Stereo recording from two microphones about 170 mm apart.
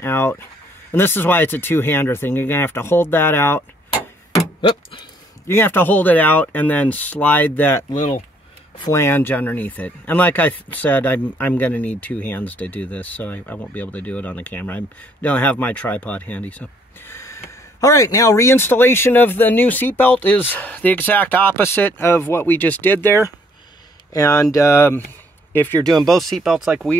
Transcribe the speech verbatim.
out. And this is why it's a two-hander thing. You're going to have to hold that out. Oop. You're going to have to hold it out and then slide that little flange underneath it. And like I said, I'm, I'm going to need two hands to do this, so I, I won't be able to do it on the camera. I don't have my tripod handy. So, all right, now reinstallation of the new seatbelt is the exact opposite of what we just did there. And um, if you're doing both seatbelts like we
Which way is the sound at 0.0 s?
15° left (ahead or behind).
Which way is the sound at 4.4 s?
30° left (ahead or behind).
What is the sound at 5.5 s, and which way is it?
Speech, 15° left (ahead or behind).